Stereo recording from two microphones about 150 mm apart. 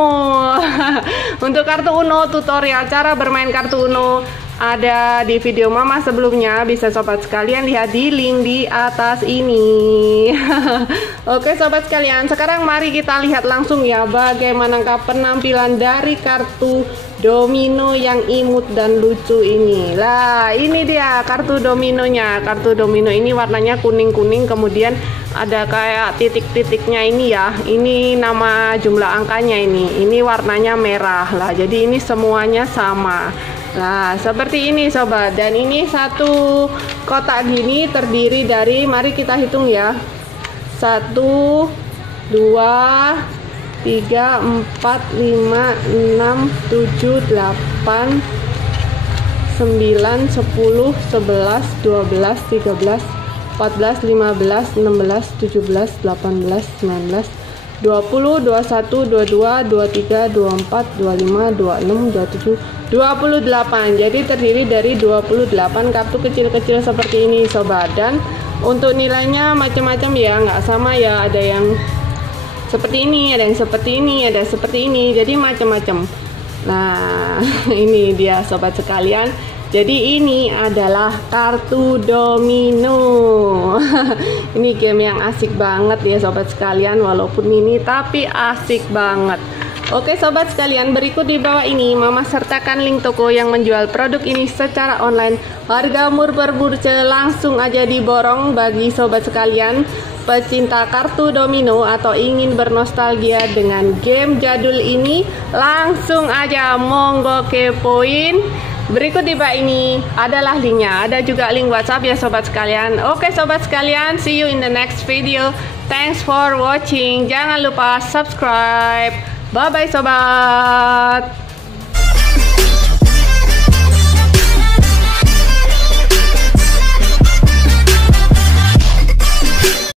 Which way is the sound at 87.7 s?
10° right (ahead or behind).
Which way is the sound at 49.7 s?
35° right (ahead or behind).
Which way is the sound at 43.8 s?
30° right (ahead or behind).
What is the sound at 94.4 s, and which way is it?
A woman's voice, 20° right (ahead or behind).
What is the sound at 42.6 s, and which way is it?
A woman's voice, 35° right (ahead or behind).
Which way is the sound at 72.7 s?
35° right (ahead or behind).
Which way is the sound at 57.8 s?
35° right (ahead or behind).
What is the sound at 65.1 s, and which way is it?
A woman's voice, 35° right (ahead or behind).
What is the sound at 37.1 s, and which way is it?
A woman's voice, 25° right (ahead or behind).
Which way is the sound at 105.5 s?
15° right (ahead or behind).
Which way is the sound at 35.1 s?
20° left (ahead or behind).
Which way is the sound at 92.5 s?
5° left (ahead or behind).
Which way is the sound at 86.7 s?
30° right (ahead or behind).